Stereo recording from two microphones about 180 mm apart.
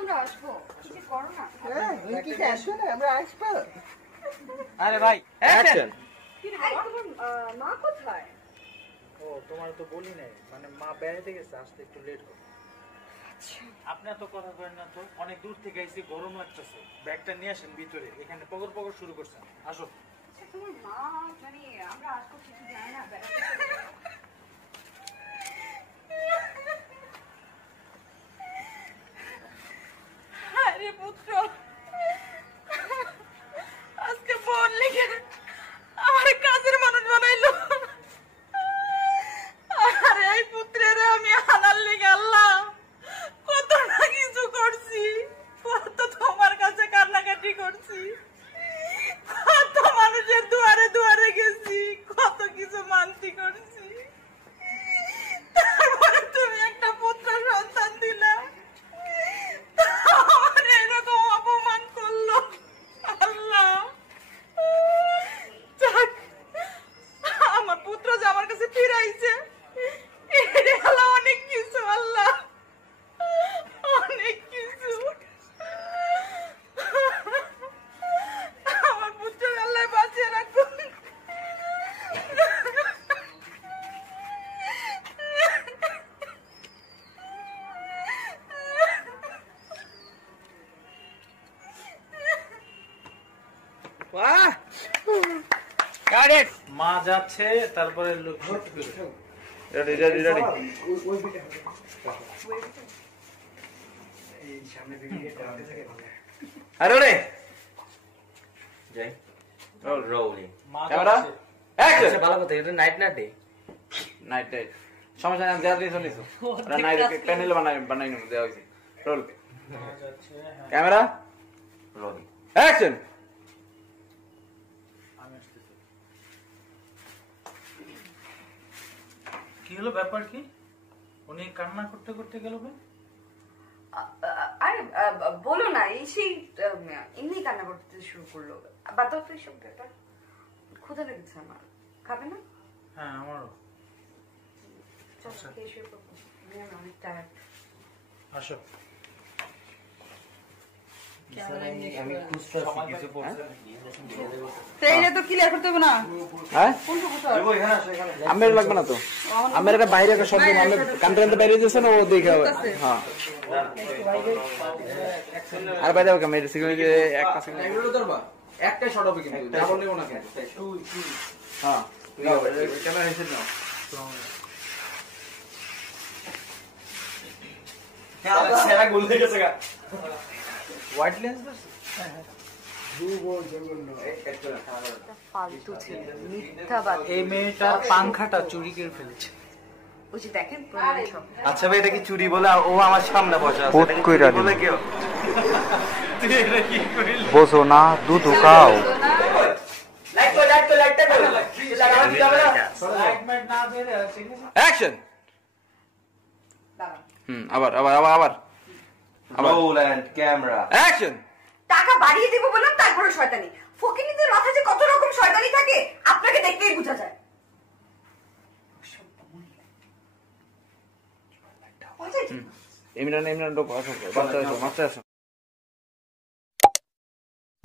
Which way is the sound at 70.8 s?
5° left (ahead or behind).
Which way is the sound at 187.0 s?
15° left (ahead or behind).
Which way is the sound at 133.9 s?
15° right (ahead or behind).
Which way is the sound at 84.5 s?
Centre (ahead or behind).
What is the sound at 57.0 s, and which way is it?
Whimper, 20° left (ahead or behind).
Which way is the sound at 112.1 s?
70° right (ahead or behind).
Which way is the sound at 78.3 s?
15° right (ahead or behind).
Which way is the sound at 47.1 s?
20° left (ahead or behind).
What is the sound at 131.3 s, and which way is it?
A man's voice, centre (ahead or behind).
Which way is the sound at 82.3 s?
10° right (ahead or behind).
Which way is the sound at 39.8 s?
5° left (ahead or behind).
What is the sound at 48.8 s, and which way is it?
Whimper, 20° left (ahead or behind).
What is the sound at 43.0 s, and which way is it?
Wail, 5° left (ahead or behind).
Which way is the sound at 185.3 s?
10° right (ahead or behind).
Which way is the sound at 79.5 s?
5° right (ahead or behind).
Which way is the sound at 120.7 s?
10° right (ahead or behind).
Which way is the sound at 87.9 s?
Centre (ahead or behind).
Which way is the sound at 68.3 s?
Centre (ahead or behind).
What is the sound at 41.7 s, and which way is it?
Yodeling, 25° left (ahead or behind).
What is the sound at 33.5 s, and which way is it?
Whimper, centre (ahead or behind).